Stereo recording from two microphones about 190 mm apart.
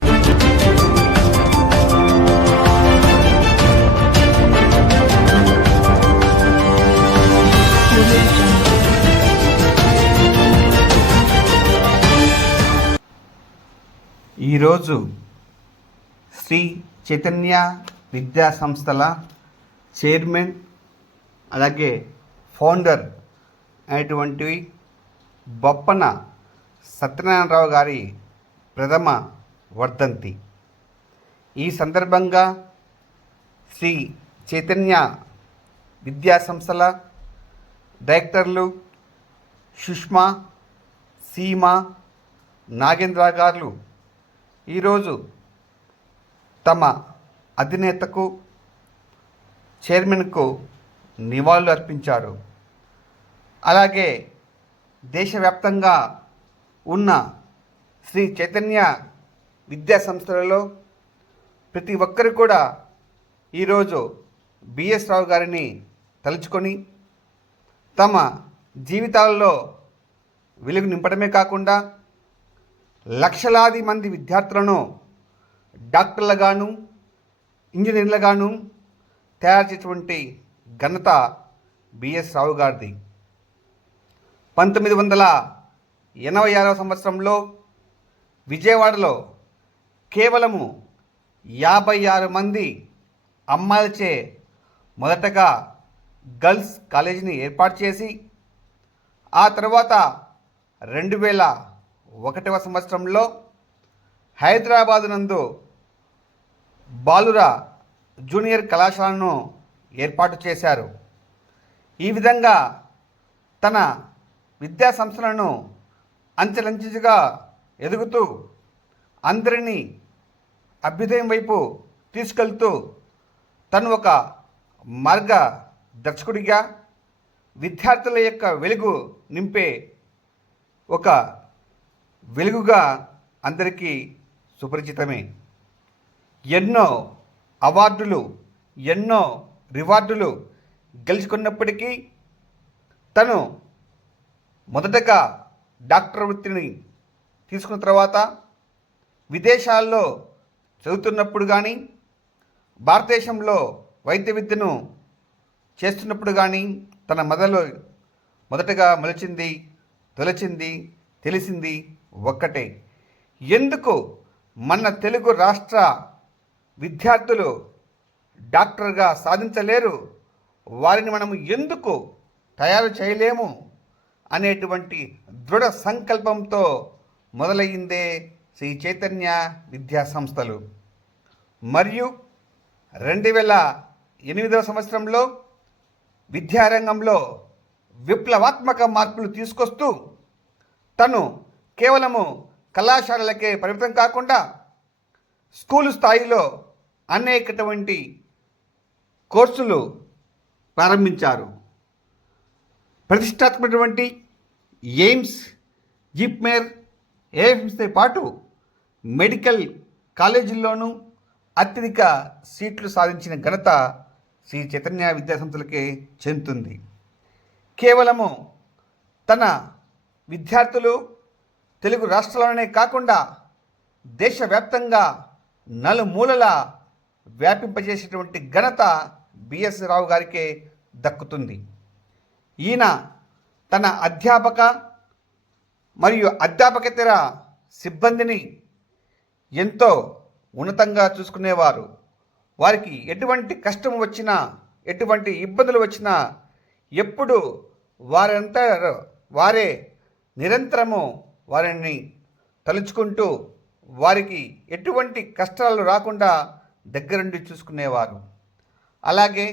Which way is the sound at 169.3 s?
10° left (ahead or behind).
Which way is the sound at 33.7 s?
5° left (ahead or behind).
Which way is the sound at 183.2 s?
5° right (ahead or behind).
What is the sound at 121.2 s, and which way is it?
A man's voice, centre (ahead or behind).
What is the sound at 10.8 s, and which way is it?
Music, centre (ahead or behind).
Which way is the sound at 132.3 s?
5° right (ahead or behind).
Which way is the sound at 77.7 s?
Centre (ahead or behind).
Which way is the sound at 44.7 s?
5° left (ahead or behind).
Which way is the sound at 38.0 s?
5° left (ahead or behind).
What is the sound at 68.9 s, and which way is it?
Speech, centre (ahead or behind).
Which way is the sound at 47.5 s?
5° left (ahead or behind).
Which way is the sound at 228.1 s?
20° left (ahead or behind).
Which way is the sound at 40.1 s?
5° left (ahead or behind).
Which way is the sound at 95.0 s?
Centre (ahead or behind).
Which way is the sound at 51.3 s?
Centre (ahead or behind).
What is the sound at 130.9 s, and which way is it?
A man's voice, 5° right (ahead or behind).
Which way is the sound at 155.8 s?
5° left (ahead or behind).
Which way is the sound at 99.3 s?
Centre (ahead or behind).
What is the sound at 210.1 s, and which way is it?
Speech, 20° left (ahead or behind).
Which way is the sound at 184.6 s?
5° right (ahead or behind).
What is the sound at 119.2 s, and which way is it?
A man's voice, 5° left (ahead or behind).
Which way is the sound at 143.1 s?
Centre (ahead or behind).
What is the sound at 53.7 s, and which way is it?
Speech, centre (ahead or behind).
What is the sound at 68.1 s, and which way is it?
Speech, 10° left (ahead or behind).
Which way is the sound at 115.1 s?
5° left (ahead or behind).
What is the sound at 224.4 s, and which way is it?
A man's voice, 15° left (ahead or behind).